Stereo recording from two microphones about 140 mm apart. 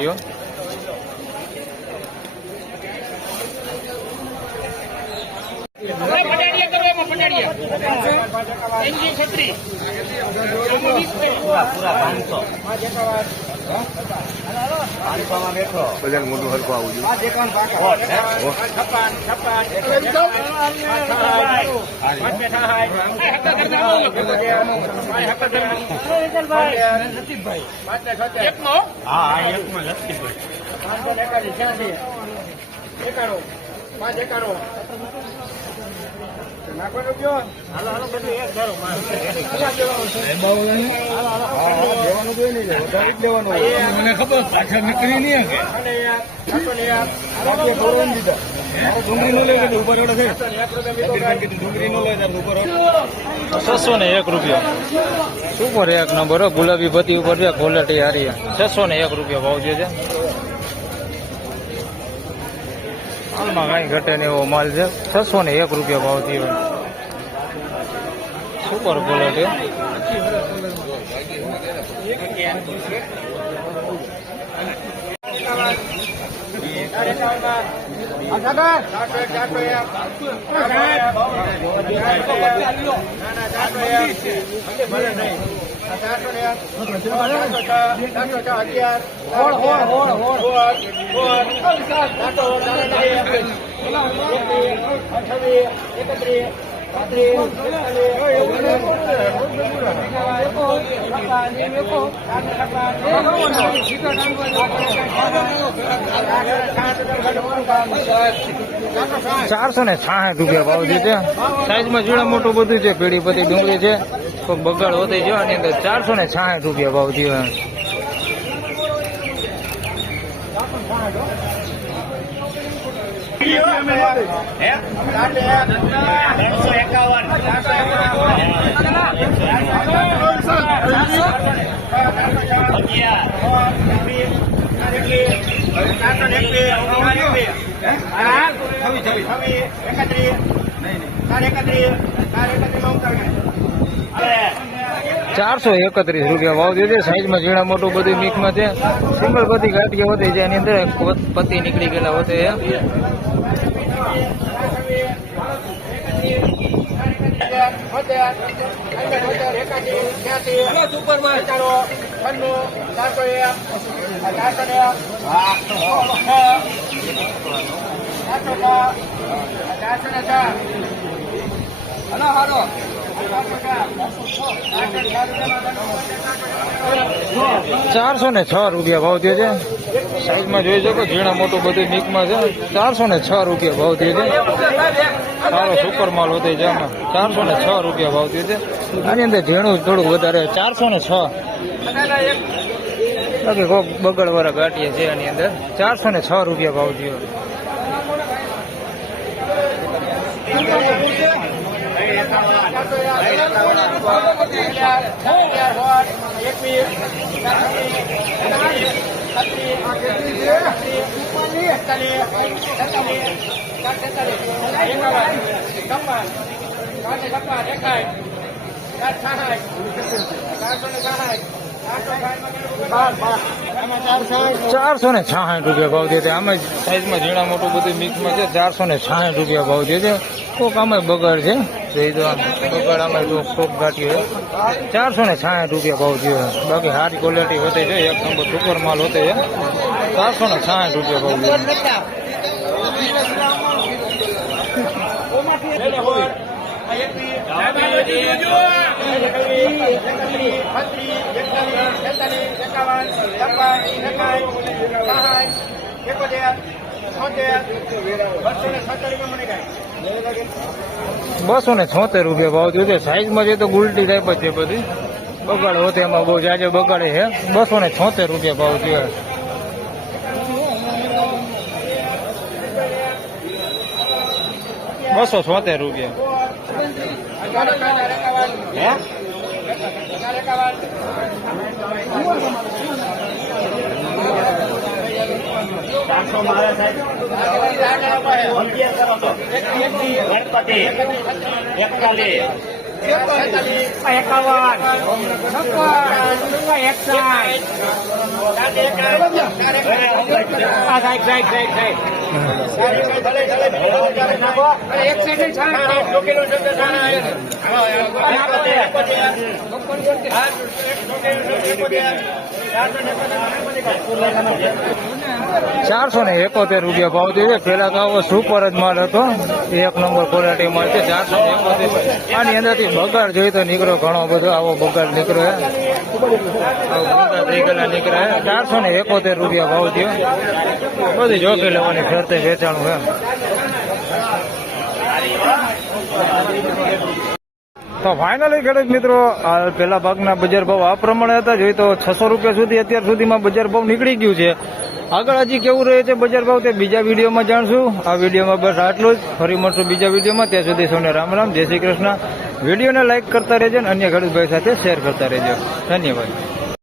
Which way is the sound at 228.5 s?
20° left (ahead or behind).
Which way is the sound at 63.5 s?
10° left (ahead or behind).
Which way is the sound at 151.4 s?
Centre (ahead or behind).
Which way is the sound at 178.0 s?
40° left (ahead or behind).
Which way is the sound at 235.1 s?
15° left (ahead or behind).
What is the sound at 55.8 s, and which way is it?
Speech, 25° left (ahead or behind).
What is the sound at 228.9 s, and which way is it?
Speech, 40° left (ahead or behind).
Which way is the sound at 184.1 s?
Centre (ahead or behind).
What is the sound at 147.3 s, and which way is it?
Speech, 20° left (ahead or behind).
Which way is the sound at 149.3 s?
15° left (ahead or behind).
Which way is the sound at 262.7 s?
35° left (ahead or behind).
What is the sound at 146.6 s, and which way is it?
Speech, centre (ahead or behind).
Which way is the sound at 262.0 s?
25° left (ahead or behind).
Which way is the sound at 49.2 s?
90° left.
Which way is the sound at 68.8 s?
Centre (ahead or behind).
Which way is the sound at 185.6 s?
10° left (ahead or behind).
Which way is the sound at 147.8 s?
10° left (ahead or behind).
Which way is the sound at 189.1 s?
25° left (ahead or behind).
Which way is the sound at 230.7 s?
35° left (ahead or behind).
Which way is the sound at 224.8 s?
30° left (ahead or behind).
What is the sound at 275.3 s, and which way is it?
Speech, 5° left (ahead or behind).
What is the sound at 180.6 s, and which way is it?
Speech, 5° left (ahead or behind).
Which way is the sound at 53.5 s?
Centre (ahead or behind).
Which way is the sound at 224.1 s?
55° left (ahead or behind).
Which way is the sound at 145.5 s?
Centre (ahead or behind).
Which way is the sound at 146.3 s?
20° left (ahead or behind).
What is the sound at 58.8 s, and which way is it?
Speech, centre (ahead or behind).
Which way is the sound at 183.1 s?
35° left (ahead or behind).